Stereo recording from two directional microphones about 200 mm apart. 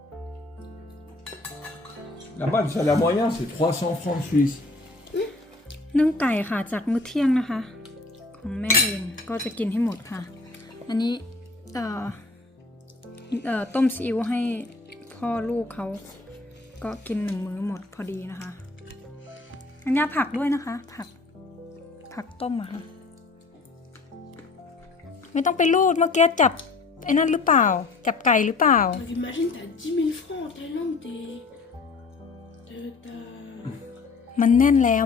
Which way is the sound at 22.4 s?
25° left (ahead or behind).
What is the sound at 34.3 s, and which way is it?
A woman's voice, 40° left (ahead or behind).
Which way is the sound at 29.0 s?
70° left (ahead or behind).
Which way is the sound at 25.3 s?
40° left (ahead or behind).